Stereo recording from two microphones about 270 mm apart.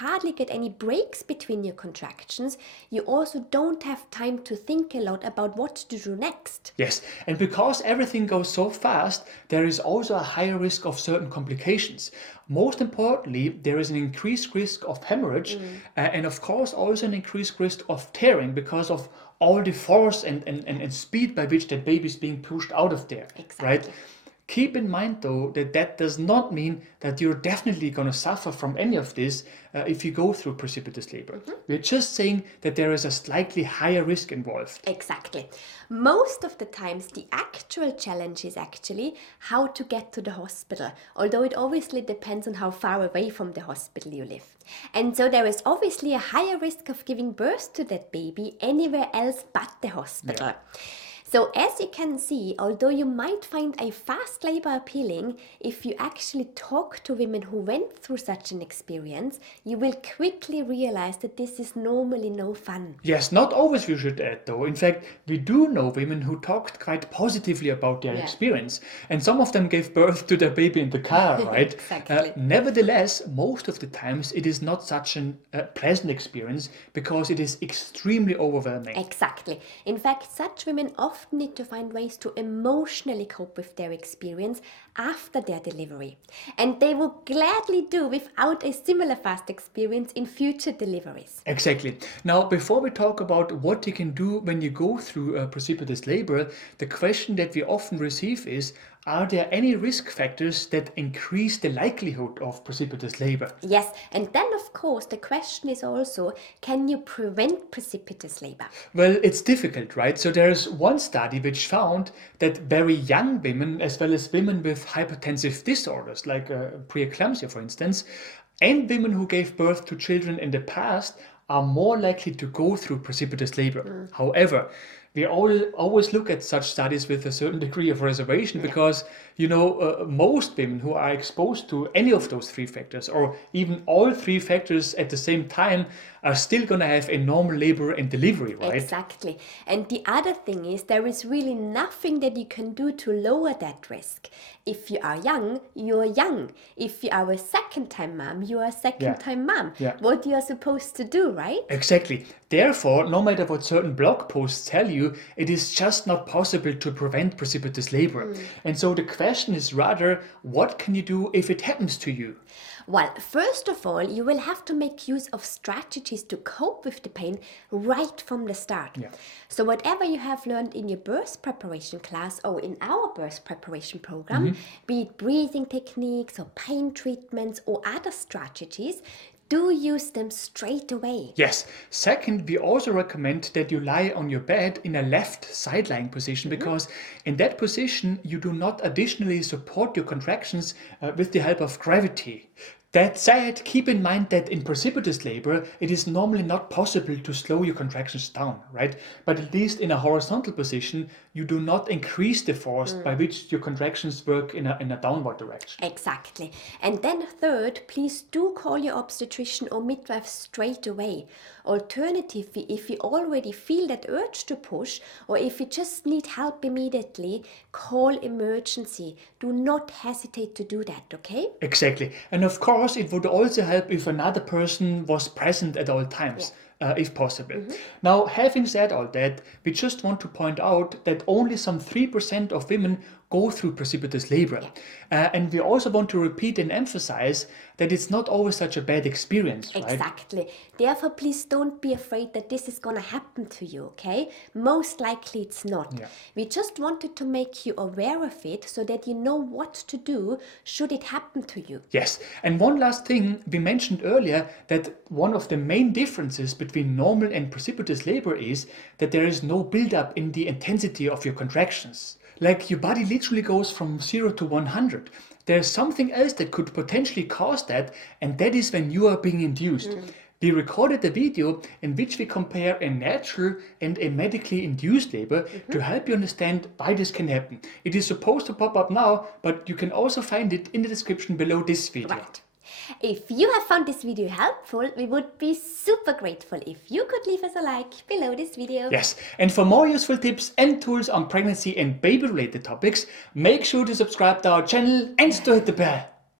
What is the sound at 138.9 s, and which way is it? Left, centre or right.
A woman's voice, right.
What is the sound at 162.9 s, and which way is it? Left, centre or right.
Speech, right.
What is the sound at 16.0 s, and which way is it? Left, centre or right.
Speech, left.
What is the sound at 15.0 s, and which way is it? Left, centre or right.
Speech, centre.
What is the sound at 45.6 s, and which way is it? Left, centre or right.
A woman's voice, right.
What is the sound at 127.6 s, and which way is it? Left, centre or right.
Speech, centre.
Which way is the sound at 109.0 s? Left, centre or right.
Left.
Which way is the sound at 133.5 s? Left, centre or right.
Left.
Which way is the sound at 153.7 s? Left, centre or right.
Left.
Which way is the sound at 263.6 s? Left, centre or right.
Centre.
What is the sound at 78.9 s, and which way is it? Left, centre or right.
A woman's voice, right.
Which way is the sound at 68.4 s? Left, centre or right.
Left.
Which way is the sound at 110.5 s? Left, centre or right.
Centre.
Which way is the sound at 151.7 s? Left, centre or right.
Left.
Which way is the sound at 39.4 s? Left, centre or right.
Right.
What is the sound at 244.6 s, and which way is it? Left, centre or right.
A woman's voice, right.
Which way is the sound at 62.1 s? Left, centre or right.
Right.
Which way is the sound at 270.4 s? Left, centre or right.
Left.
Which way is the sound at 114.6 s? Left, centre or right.
Left.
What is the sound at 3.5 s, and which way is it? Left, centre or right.
Speech, right.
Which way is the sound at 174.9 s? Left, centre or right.
Right.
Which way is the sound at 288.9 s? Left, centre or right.
Left.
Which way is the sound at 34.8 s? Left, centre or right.
Right.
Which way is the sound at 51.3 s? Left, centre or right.
Right.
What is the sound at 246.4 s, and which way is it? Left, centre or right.
A woman's voice, right.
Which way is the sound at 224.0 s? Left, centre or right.
Centre.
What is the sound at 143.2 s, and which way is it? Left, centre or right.
A woman's voice, right.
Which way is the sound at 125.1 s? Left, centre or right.
Left.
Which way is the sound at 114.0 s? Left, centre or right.
Centre.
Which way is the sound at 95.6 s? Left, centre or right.
Left.